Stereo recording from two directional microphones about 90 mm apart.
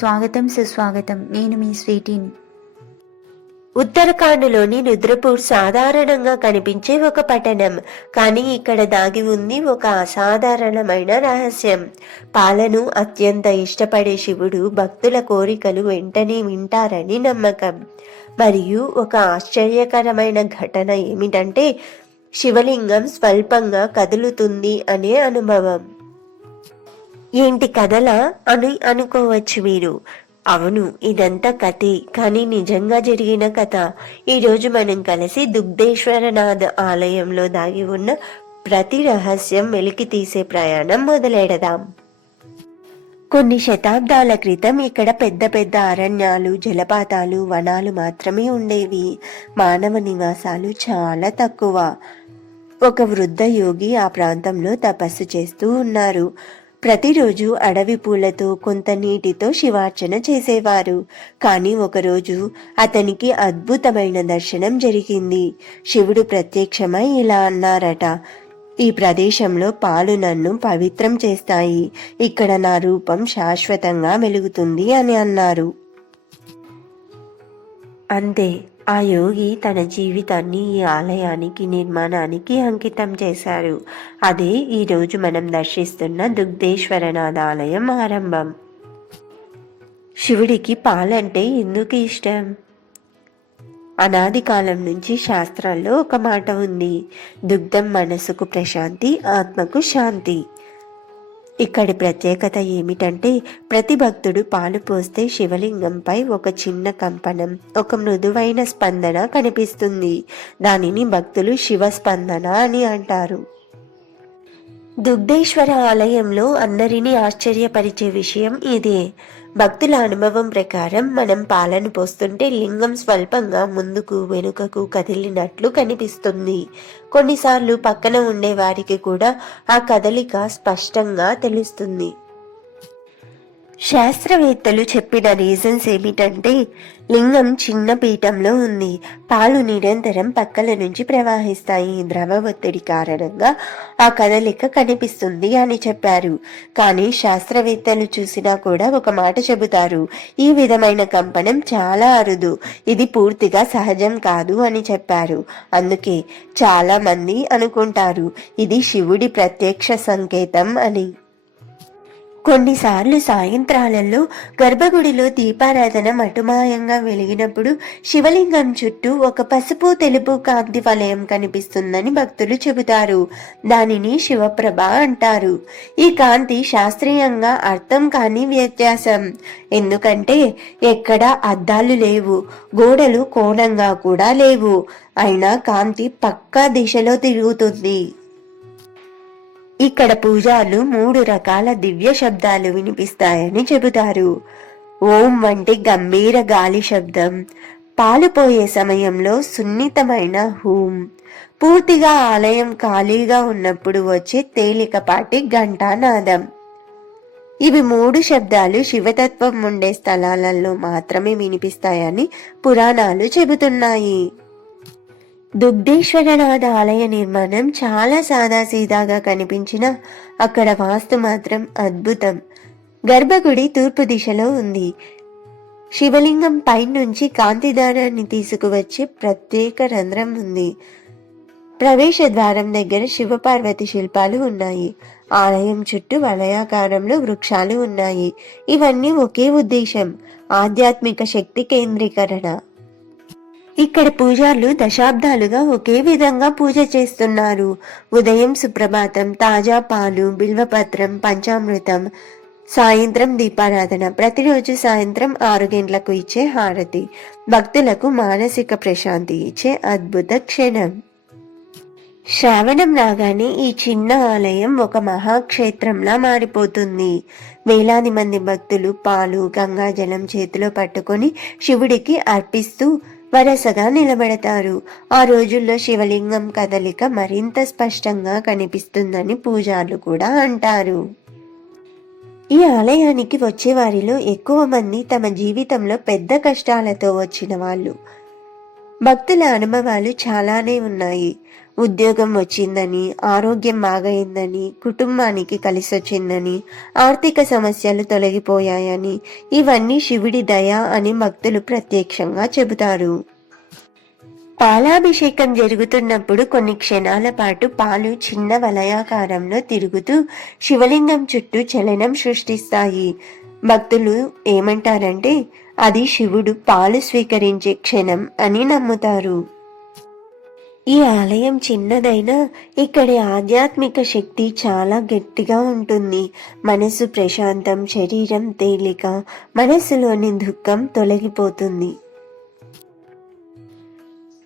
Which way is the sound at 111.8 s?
65° left (ahead or behind).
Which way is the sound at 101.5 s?
45° left (ahead or behind).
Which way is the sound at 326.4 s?
40° left (ahead or behind).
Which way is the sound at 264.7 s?
35° left (ahead or behind).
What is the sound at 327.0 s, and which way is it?
A woman's voice, 50° left (ahead or behind).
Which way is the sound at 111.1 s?
85° left.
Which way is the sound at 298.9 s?
40° left (ahead or behind).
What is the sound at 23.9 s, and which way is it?
A woman's voice, 45° left (ahead or behind).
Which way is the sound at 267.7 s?
45° left (ahead or behind).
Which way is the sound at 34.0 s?
40° left (ahead or behind).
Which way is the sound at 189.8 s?
30° left (ahead or behind).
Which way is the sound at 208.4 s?
45° left (ahead or behind).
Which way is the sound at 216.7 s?
50° left (ahead or behind).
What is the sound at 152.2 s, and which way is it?
A woman's voice, 40° left (ahead or behind).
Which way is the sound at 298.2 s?
25° left (ahead or behind).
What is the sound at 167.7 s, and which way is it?
A woman's voice, 40° left (ahead or behind).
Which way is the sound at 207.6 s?
45° left (ahead or behind).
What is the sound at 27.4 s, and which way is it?
Speech, 90° left.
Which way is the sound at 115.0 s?
85° left.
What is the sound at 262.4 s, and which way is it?
Speech, 90° left.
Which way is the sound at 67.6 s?
65° left (ahead or behind).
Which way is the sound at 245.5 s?
75° left (ahead or behind).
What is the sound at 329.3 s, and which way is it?
A woman's voice, 40° left (ahead or behind).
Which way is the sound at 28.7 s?
30° left (ahead or behind).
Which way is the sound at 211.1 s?
40° left (ahead or behind).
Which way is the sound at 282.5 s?
30° left (ahead or behind).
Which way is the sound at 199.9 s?
45° left (ahead or behind).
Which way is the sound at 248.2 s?
20° left (ahead or behind).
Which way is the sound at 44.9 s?
45° left (ahead or behind).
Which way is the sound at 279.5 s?
45° left (ahead or behind).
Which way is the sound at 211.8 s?
50° left (ahead or behind).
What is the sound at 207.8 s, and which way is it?
Speech, 30° left (ahead or behind).